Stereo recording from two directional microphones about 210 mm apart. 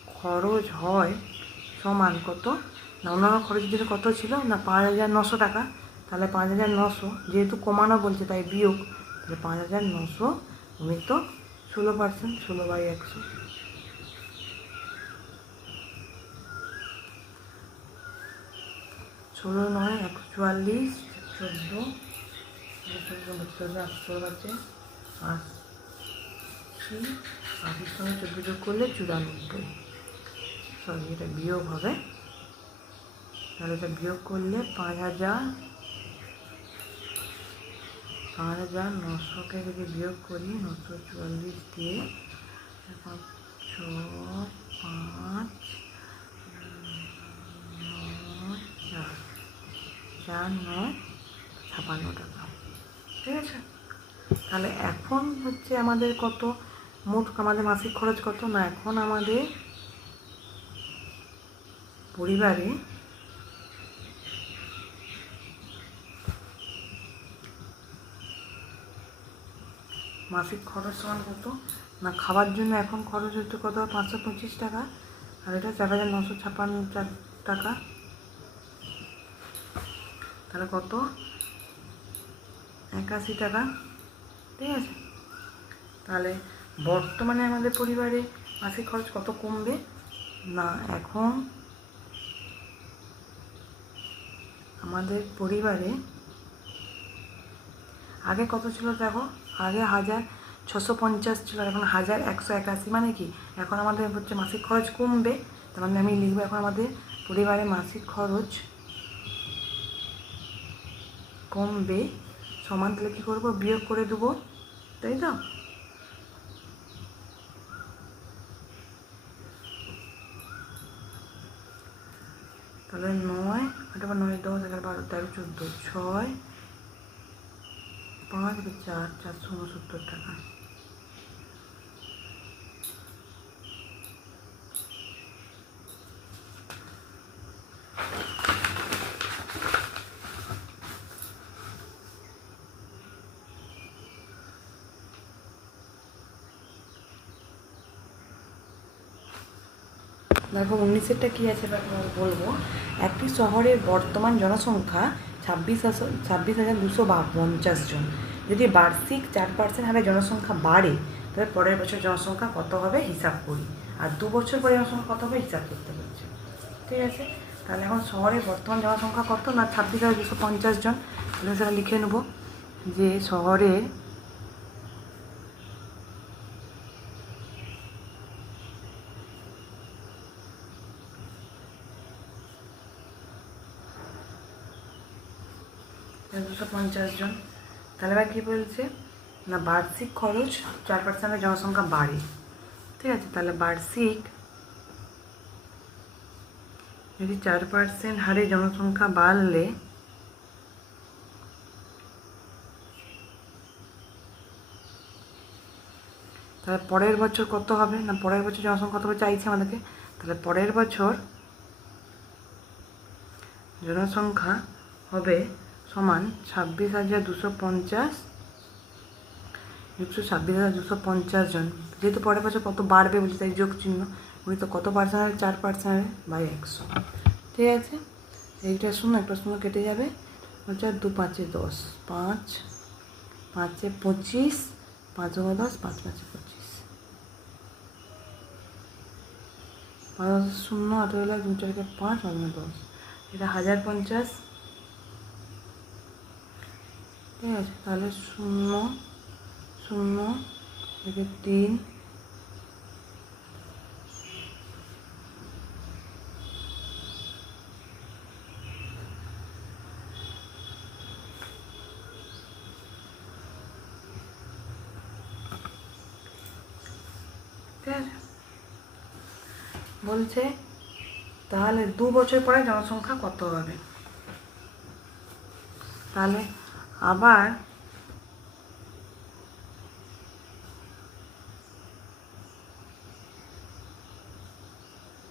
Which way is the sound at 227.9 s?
25° right (ahead or behind).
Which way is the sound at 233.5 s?
20° right (ahead or behind).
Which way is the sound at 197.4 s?
5° left (ahead or behind).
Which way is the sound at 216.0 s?
5° right (ahead or behind).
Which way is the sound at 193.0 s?
5° right (ahead or behind).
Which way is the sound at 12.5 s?
20° right (ahead or behind).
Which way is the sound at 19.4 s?
Centre (ahead or behind).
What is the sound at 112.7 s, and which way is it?
Speech, centre (ahead or behind).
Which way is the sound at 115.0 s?
Centre (ahead or behind).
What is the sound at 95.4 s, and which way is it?
Speech, 5° right (ahead or behind).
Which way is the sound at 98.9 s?
10° right (ahead or behind).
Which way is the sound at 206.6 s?
10° right (ahead or behind).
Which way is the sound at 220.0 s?
10° right (ahead or behind).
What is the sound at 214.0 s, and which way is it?
Speech, centre (ahead or behind).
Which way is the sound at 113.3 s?
15° right (ahead or behind).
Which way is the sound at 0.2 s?
5° right (ahead or behind).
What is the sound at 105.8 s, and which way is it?
Speech, 10° right (ahead or behind).